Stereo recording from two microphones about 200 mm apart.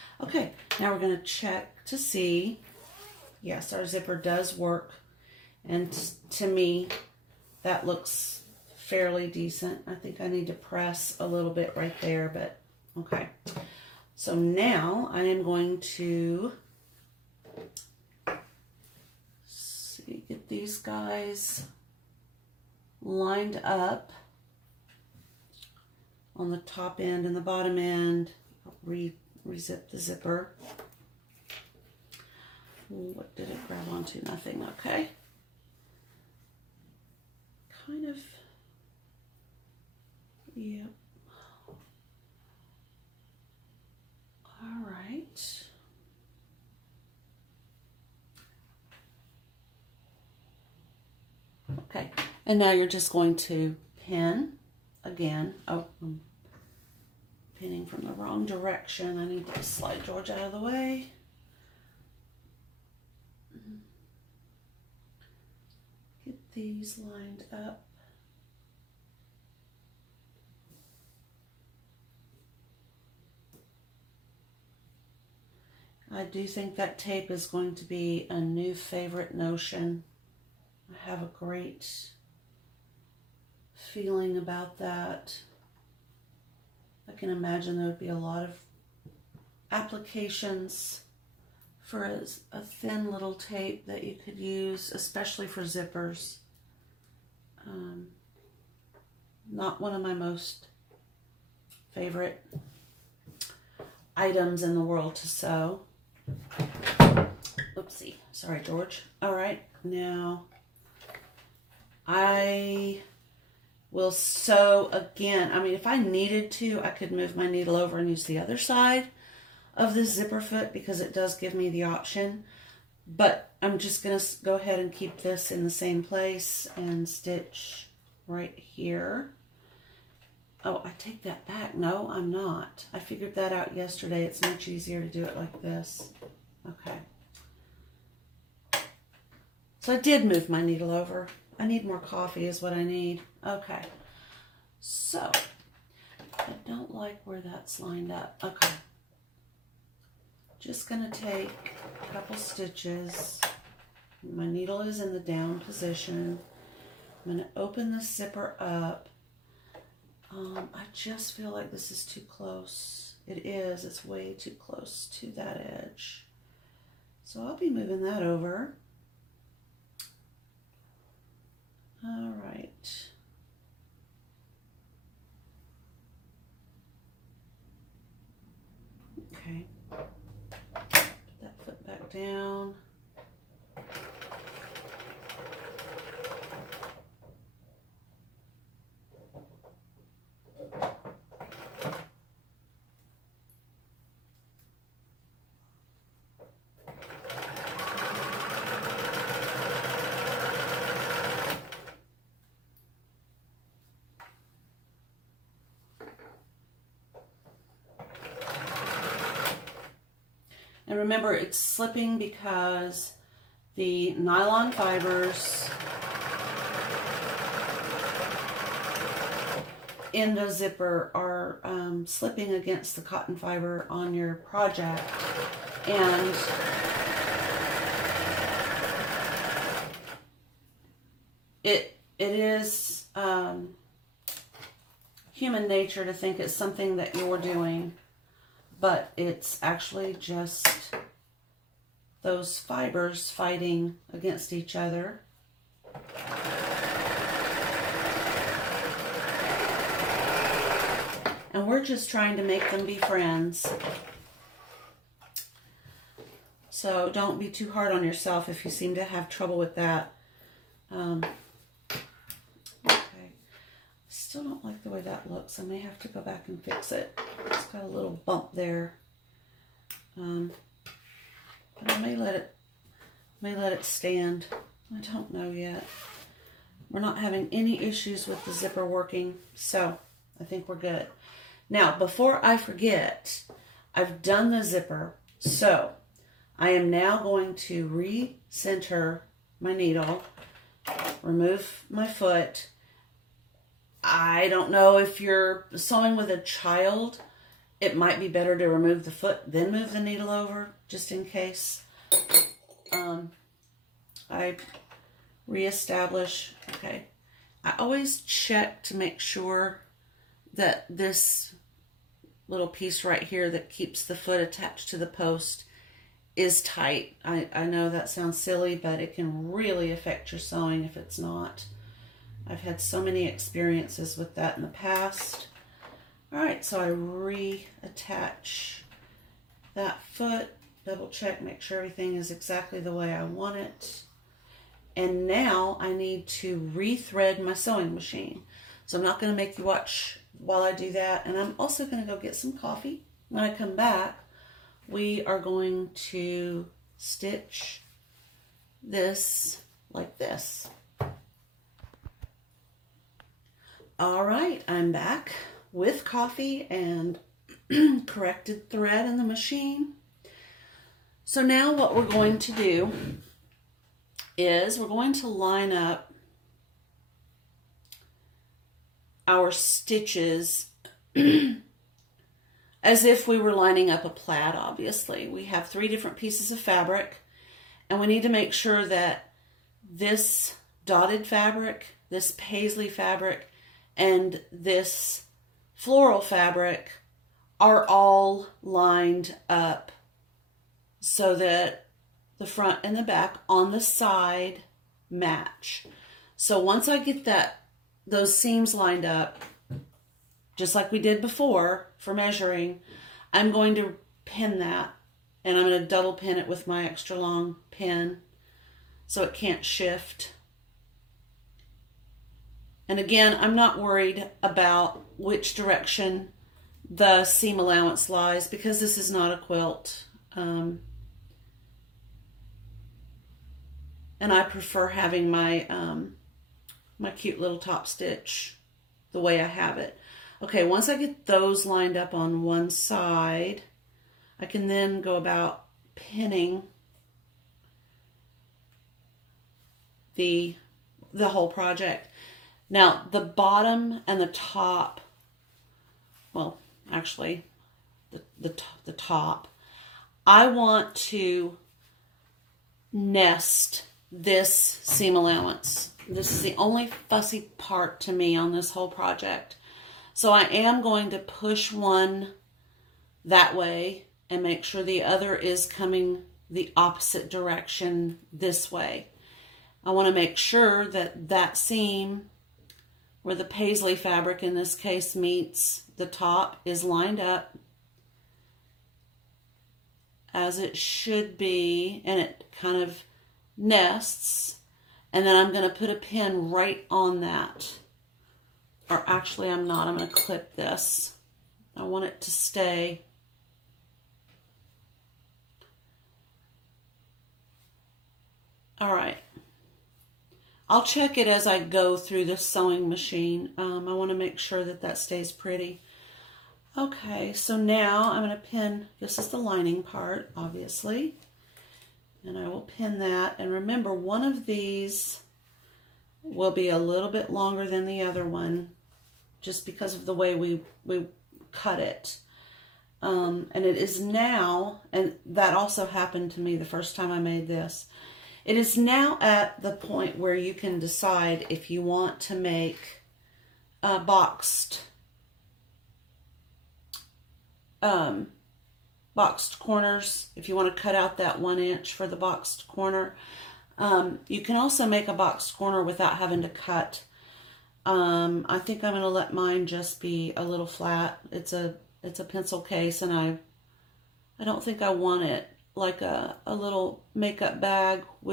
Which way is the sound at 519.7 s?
30° left (ahead or behind).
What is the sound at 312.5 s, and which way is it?
Speech, 40° left (ahead or behind).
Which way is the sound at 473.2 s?
30° left (ahead or behind).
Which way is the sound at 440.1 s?
40° left (ahead or behind).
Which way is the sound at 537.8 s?
30° left (ahead or behind).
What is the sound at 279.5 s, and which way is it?
Speech, 40° left (ahead or behind).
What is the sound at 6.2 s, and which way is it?
Speech, 35° left (ahead or behind).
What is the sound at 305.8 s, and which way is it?
Speech, 35° left (ahead or behind).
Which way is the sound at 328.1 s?
40° left (ahead or behind).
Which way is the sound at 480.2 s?
35° left (ahead or behind).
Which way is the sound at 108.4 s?
35° left (ahead or behind).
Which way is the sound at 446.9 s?
35° left (ahead or behind).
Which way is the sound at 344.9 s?
35° left (ahead or behind).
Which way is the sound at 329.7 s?
40° left (ahead or behind).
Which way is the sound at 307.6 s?
40° left (ahead or behind).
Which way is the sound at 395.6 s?
35° left (ahead or behind).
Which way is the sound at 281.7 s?
40° left (ahead or behind).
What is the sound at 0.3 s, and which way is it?
Speech, 35° left (ahead or behind).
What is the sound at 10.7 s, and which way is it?
Speech, 30° left (ahead or behind).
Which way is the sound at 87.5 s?
25° left (ahead or behind).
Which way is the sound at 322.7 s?
35° left (ahead or behind).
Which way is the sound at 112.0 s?
40° left (ahead or behind).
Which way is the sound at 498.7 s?
35° left (ahead or behind).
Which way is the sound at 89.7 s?
30° left (ahead or behind).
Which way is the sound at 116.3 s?
40° left (ahead or behind).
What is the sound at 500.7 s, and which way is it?
Speech, 35° left (ahead or behind).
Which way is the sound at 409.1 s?
35° left (ahead or behind).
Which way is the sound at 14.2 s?
40° left (ahead or behind).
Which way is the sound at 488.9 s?
30° left (ahead or behind).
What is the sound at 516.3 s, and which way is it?
Speech, 30° left (ahead or behind).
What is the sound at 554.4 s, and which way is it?
Speech, 30° left (ahead or behind).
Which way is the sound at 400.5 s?
35° left (ahead or behind).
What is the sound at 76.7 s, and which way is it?
Speech, 30° left (ahead or behind).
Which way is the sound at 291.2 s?
35° left (ahead or behind).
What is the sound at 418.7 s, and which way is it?
Speech, 40° left (ahead or behind).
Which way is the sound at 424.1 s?
40° left (ahead or behind).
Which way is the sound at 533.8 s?
40° left (ahead or behind).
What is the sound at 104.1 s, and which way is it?
Speech, 40° left (ahead or behind).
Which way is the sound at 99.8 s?
25° left (ahead or behind).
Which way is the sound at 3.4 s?
40° left (ahead or behind).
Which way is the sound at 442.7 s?
35° left (ahead or behind).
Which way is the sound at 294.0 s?
40° left (ahead or behind).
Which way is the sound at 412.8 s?
35° left (ahead or behind).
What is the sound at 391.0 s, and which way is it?
Speech, 35° left (ahead or behind).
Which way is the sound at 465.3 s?
35° left (ahead or behind).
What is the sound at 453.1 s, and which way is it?
Speech, 35° left (ahead or behind).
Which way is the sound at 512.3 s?
30° left (ahead or behind).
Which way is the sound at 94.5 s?
15° left (ahead or behind).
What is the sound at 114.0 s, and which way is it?
Speech, 40° left (ahead or behind).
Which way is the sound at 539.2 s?
30° left (ahead or behind).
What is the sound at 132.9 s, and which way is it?
Speech, 30° left (ahead or behind).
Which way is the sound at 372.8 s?
35° left (ahead or behind).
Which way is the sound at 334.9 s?
40° left (ahead or behind).